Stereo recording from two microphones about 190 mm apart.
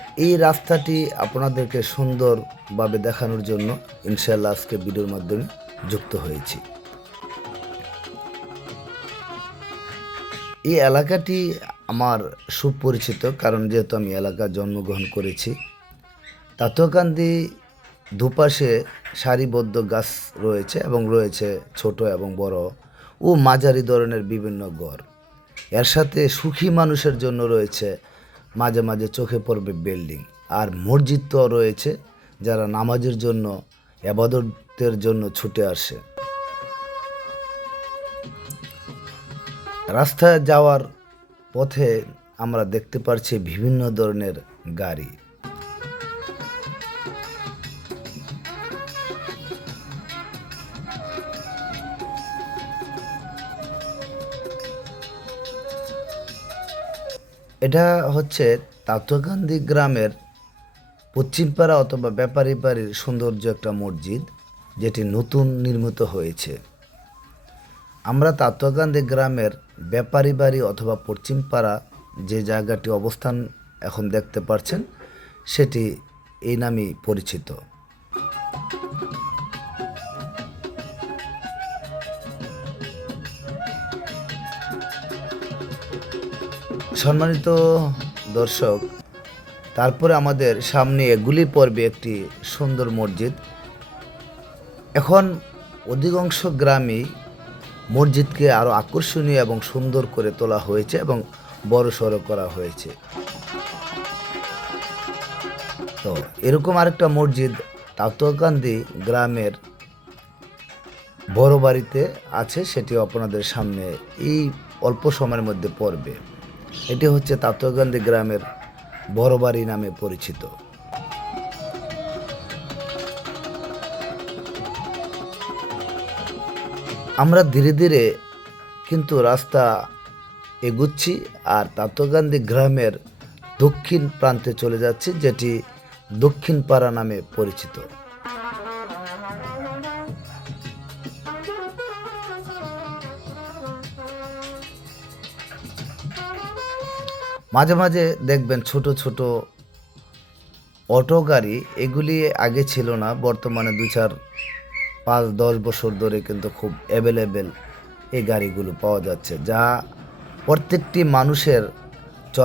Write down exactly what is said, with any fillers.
এই রাস্তাটি আপনাদেরকে সুন্দরভাবে দেখানোর জন্য ইনশাআল্লাহ আজকে ভিডিওর মাধ্যমে যুক্ত হয়েছি। এই এলাকাটি আমার সুপরিচিত, কারণ যেহেতু আমি এলাকায় জন্মগ্রহণ করেছি। তাতোকান্দি দুপাশে সারিবদ্ধ গাছ রয়েছে এবং রয়েছে ছোট এবং বড় ও মাঝারি ধরনের বিভিন্ন ঘর। এর সাথে সুখী মানুষের জন্য রয়েছে মাঝে মাঝে চোখে পড়বে বিল্ডিং, আর মসজিদ তো রয়েছে যারা নামাজের জন্য ইবাদতের জন্য ছুটে আসে। রাস্তায় যাওয়ার পথে আমরা দেখতে পাচ্ছি বিভিন্ন ধরনের গাড়ি। এটা হচ্ছে তাতোকান্দি গ্রামের পশ্চিমপাড়া অথবা ব্যাপারী বাড়ির সৌন্দর্য একটা মসজিদ, যেটি নতুন নির্মিত হয়েছে। আমরা তাতোকান্দি গ্রামের ব্যাপারী বাড়ি অথবা পশ্চিমপাড়া যে জায়গাটি অবস্থান এখন দেখতে পাচ্ছেন, সেটি এই নামেই পরিচিত। সম্মানিত দর্শক, তারপরে আমাদের সামনে এগুলি পড়বে একটি সুন্দর মসজিদ। এখন অধিকাংশ গ্রামই মসজিদকে আরও আকর্ষণীয় এবং সুন্দর করে তোলা হয়েছে এবং বড়সড় করা হয়েছে। তো এরকম আরেকটা মসজিদ তাতোকান্দি গ্রামের বড় বাড়িতে আছে, সেটি আপনাদের সামনে এই অল্প সময়ের মধ্যে পড়বে। এটি হচ্ছে তাতোকান্দি গ্রামের বড় বাড়ি নামে পরিচিত। আমরা ধীরে ধীরে কিন্তু রাস্তা এগুচ্ছি আর তাতোকান্দি গ্রামের দক্ষিণ প্রান্তে চলে যাচ্ছি, যেটি দক্ষিণ পাড়া নামে পরিচিত। মাঝে মাঝে দেখবেন ছোট ছোট অটো গাড়ি, এগুলি আগে ছিল না, বর্তমানে দুই চার পাঁচ দশ বছর ধরে কিন্তু খুব অ্যাভেলেবেল এই গাড়িগুলো পাওয়া যাচ্ছে, যা প্রত্যেকটি মানুষের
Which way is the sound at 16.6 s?
Centre (ahead or behind).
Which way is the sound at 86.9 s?
Centre (ahead or behind).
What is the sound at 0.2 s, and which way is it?
Speech, 5° right (ahead or behind).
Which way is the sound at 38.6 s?
50° right (ahead or behind).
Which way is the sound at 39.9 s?
5° right (ahead or behind).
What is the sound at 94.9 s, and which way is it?
Speech, centre (ahead or behind).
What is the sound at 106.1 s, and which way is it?
Speech, centre (ahead or behind).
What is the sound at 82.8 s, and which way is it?
Music, 50° right (ahead or behind).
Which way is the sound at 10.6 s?
5° right (ahead or behind).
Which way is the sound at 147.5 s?
5° right (ahead or behind).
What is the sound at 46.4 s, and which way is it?
Music, 50° right (ahead or behind).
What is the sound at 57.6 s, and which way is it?
Speech, 5° right (ahead or behind).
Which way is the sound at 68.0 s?
Centre (ahead or behind).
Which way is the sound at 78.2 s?
55° right (ahead or behind).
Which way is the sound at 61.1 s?
Centre (ahead or behind).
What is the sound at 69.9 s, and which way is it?
A man's voice, centre (ahead or behind).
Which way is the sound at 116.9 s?
5° right (ahead or behind).